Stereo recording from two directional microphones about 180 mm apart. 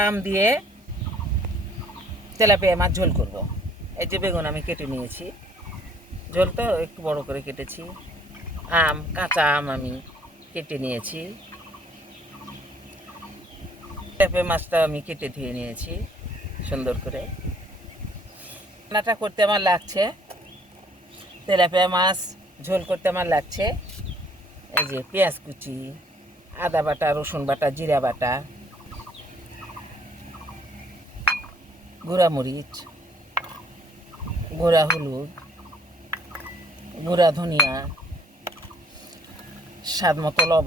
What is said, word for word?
আম দিয়ে তেলাপিয়া মাছ ঝোল করব। এই যে বেগুন আমি কেটে নিয়েছি, ঝোল তো একটু বড় করে কেটেছি। আম, কাঁচা আম আমি কেটে নিয়েছি। তেলাপিয়া মাছটা আমি কেটে ধুয়ে নিয়েছি সুন্দর করে। রান্নাটা করতে আমার লাগছে, তেলাপিয়া মাছ ঝোল করতে আমার লাগছে এই যে পেঁয়াজ কুচি, আদা বাটা, রসুন বাটা, জিরা বাটা, গুঁড়া মরিচ, গুঁড়া হলুদ, গুঁড়া ধনিয়া, স্বাদ মতো লবণ।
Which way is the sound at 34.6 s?
20° right (ahead or behind).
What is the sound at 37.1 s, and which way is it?
Speech, 25° right (ahead or behind).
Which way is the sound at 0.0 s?
15° right (ahead or behind).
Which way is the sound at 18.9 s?
20° right (ahead or behind).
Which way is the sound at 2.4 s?
20° right (ahead or behind).